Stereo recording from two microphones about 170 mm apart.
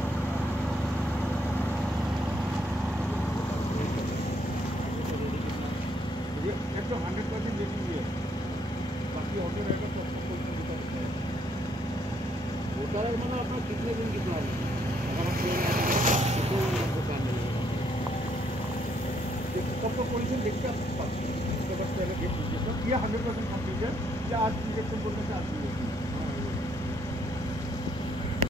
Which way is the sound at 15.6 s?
60° right (ahead or behind).